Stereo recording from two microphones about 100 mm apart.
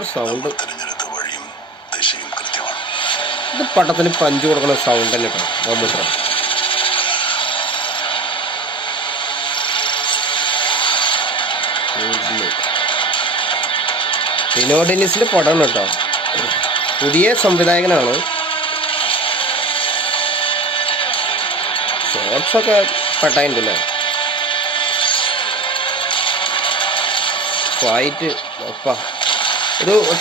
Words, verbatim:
Sound ഇത് പട്ടത്തിന് punch കൊടുക്കുന്ന sound തന്നെ കേട്ടോ. ഗോമൂത്രം ടിനോ ഡെന്നിസിന്റെ പടമാണ് കേട്ടോ. പുതിയ സംവിധായകനാണ്. ഷോർട്സ് ഒക്കെ പട്ടായിട്ടുണ്ടല്ലേ. ഫൈറ്റ് ഒപ്പ ഒരു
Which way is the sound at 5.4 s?
55° left (ahead or behind).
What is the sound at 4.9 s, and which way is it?
Speech, 55° left (ahead or behind).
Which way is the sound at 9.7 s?
55° left (ahead or behind).